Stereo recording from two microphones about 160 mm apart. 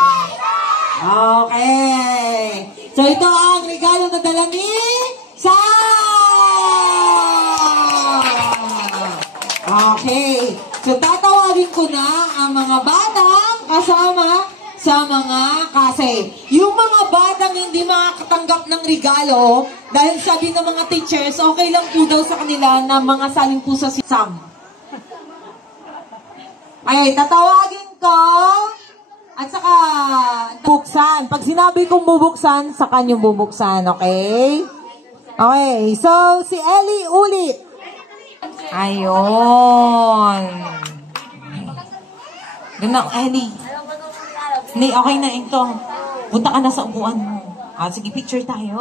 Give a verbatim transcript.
Okay. So ito ang regalo na dala ni Sam. Okay. So tatawagin ko na ang mga batang kasama sa mga kasi. Yung mga batang hindi makakatanggap ng regalo dahil sabi ng mga teachers, okay lang po daw sa kanila na mga saling pusa si Sam. Ay, tatawagin ko at saka buksan. Pag sinabi kong bubuksan, saka nyo bubuksan, okay? Okay, so si Ellie ulit. Ayun. Ganun, Ellie. Hindi, okay na ito. Punta ka na sa upuan mo. Ah, sige, picture tayo.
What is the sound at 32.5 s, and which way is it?
A woman's voice, 20° right (ahead or behind).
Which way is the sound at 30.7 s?
40° right (ahead or behind).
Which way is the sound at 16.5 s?
45° right (ahead or behind).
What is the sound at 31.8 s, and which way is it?
Speech, 20° right (ahead or behind).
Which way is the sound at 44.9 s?
10° right (ahead or behind).